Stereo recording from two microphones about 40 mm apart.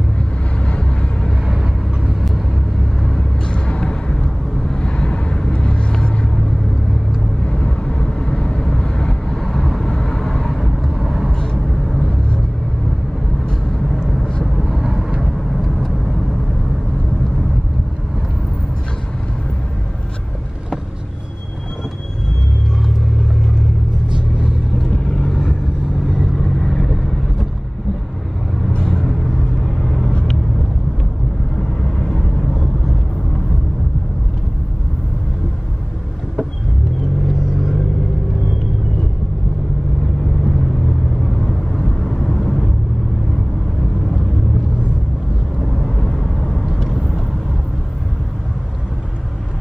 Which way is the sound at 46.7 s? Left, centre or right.
Centre.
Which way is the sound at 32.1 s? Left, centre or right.
Centre.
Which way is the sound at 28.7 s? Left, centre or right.
Left.